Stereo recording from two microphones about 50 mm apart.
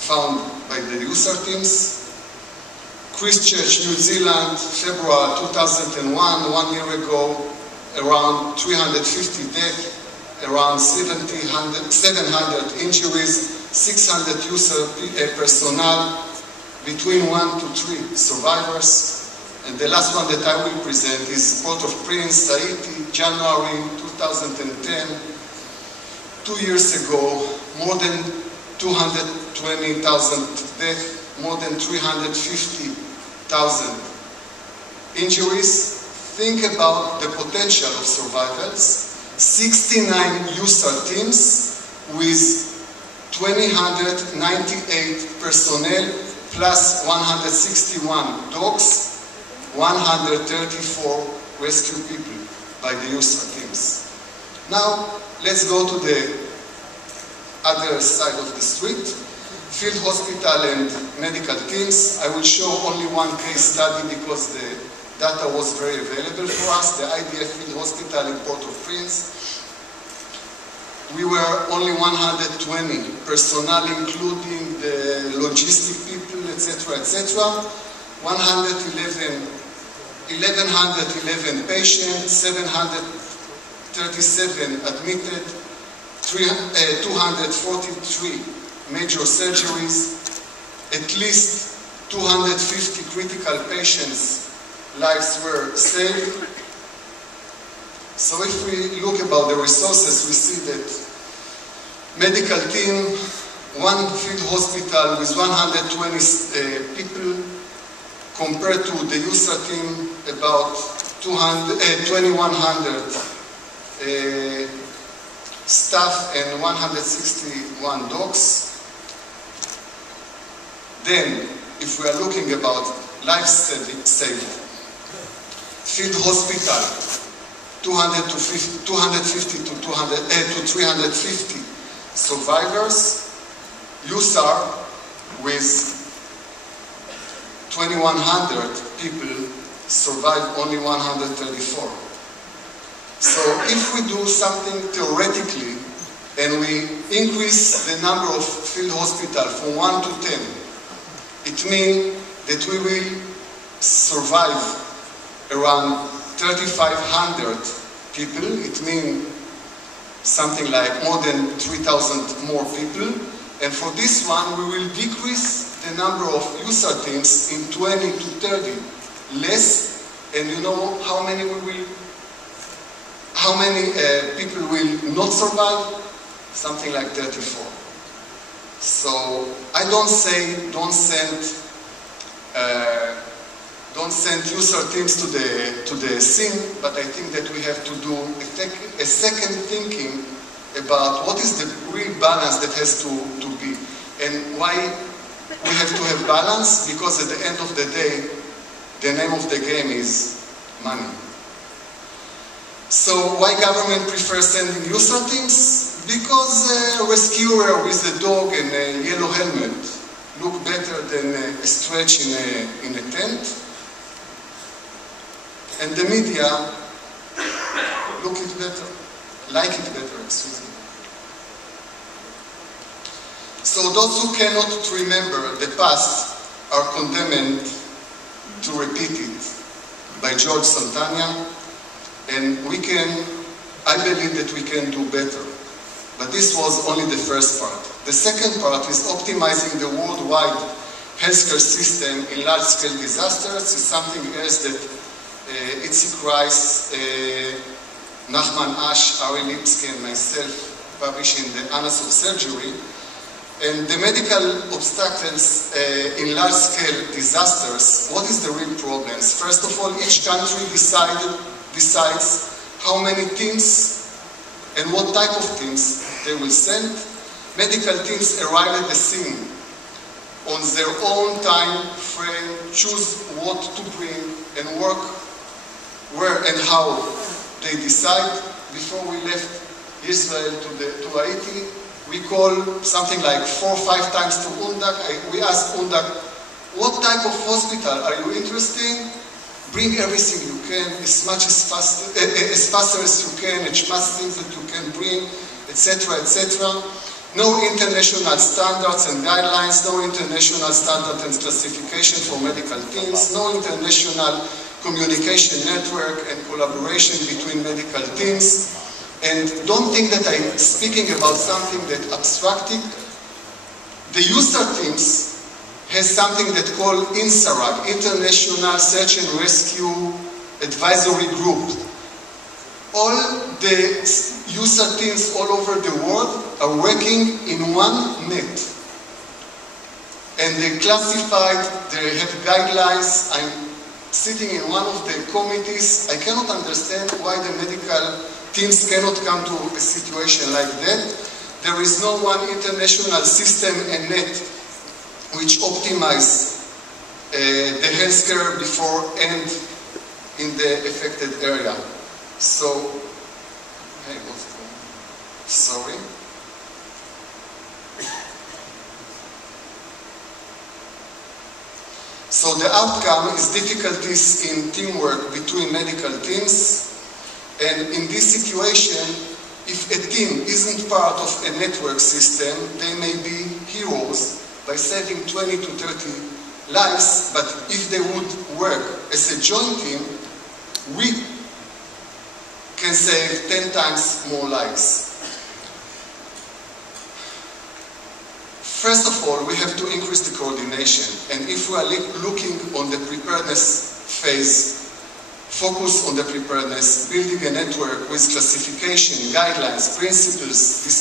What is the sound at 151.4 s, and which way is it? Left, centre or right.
A man's voice, centre.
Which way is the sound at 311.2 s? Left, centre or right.
Left.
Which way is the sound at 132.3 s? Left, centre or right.
Centre.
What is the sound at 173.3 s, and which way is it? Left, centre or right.
A man's voice, centre.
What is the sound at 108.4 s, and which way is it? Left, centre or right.
A man's voice, centre.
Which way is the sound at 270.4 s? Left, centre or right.
Centre.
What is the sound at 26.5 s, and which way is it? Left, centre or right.
A man's voice, centre.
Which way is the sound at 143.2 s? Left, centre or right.
Centre.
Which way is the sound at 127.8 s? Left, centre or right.
Centre.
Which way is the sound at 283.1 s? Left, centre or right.
Centre.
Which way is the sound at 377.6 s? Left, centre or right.
Centre.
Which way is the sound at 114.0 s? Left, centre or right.
Centre.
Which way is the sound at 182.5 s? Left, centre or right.
Centre.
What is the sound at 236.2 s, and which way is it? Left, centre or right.
A man's voice, centre.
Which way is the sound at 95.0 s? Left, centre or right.
Centre.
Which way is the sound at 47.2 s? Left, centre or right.
Centre.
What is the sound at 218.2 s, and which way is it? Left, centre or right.
A man's voice, centre.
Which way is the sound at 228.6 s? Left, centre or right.
Centre.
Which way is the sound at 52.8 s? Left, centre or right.
Centre.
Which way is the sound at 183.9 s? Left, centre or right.
Centre.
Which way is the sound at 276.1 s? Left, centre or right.
Centre.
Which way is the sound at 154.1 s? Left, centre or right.
Centre.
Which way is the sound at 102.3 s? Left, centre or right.
Centre.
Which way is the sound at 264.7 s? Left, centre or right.
Centre.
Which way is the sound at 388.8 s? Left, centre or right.
Centre.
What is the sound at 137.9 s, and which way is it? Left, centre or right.
A man's voice, centre.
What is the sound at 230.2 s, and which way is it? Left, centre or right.
A man's voice, centre.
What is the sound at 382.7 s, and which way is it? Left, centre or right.
A man's voice, centre.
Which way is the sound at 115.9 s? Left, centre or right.
Centre.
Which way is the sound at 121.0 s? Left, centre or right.
Centre.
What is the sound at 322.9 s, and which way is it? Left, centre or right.
A man's voice, centre.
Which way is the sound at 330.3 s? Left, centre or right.
Centre.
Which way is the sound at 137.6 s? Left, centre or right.
Centre.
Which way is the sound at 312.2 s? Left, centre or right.
Centre.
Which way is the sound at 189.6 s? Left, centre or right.
Centre.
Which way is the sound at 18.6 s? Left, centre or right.
Centre.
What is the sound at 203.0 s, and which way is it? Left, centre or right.
A man's voice, centre.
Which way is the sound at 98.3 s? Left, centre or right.
Centre.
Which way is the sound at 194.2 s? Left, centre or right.
Centre.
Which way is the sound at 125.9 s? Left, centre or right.
Centre.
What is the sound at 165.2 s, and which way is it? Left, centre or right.
A man's voice, centre.